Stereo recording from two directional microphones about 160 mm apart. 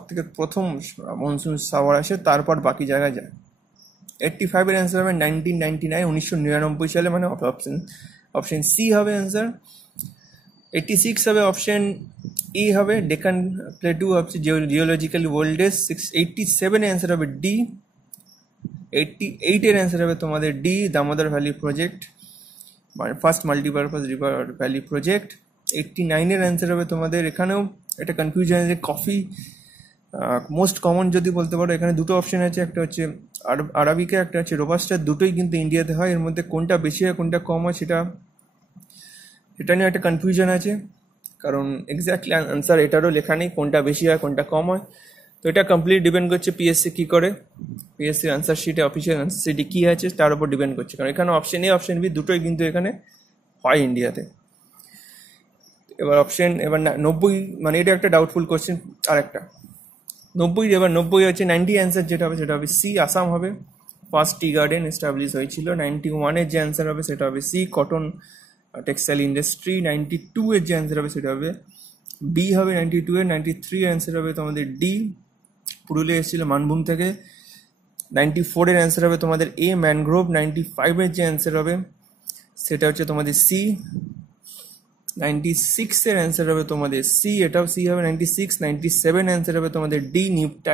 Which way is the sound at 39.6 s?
15° right (ahead or behind).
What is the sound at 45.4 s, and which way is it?
Speech, centre (ahead or behind).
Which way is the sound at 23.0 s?
10° right (ahead or behind).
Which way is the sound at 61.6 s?
15° right (ahead or behind).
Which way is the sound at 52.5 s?
10° left (ahead or behind).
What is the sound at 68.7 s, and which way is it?
Speech, 15° right (ahead or behind).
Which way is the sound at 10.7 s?
5° right (ahead or behind).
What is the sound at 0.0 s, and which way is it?
Speech, 15° right (ahead or behind).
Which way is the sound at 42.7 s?
15° right (ahead or behind).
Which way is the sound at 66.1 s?
5° right (ahead or behind).